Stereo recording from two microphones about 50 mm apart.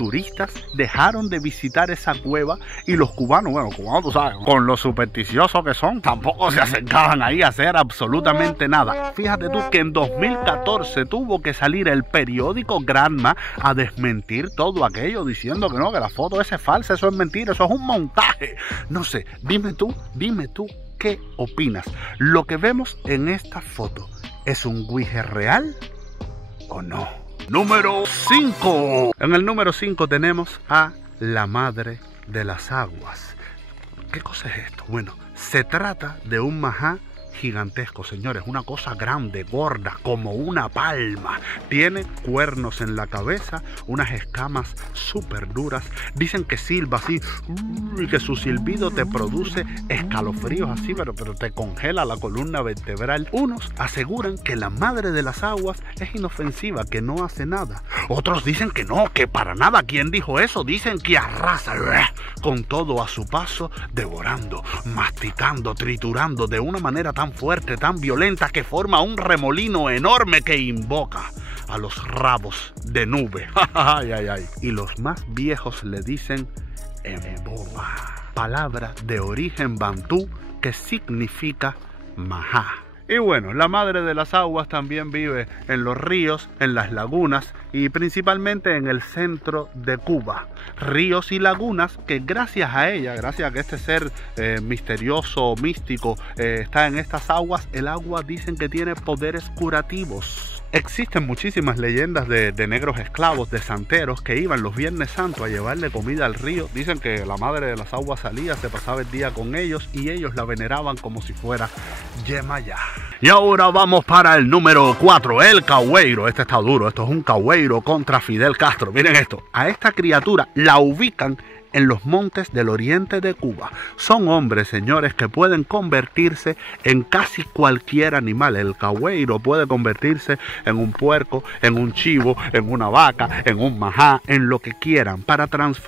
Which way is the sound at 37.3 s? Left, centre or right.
Left.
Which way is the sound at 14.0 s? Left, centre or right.
Centre.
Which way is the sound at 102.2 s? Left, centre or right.
Left.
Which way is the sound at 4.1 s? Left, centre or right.
Left.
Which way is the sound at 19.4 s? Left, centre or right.
Centre.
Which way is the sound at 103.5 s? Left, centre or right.
Left.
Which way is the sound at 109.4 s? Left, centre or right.
Left.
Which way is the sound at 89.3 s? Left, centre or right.
Left.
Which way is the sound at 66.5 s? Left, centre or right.
Centre.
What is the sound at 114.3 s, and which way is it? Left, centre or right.
Speech, left.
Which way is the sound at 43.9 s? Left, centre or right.
Centre.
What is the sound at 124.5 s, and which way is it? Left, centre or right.
Speech, left.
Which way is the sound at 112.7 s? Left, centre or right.
Left.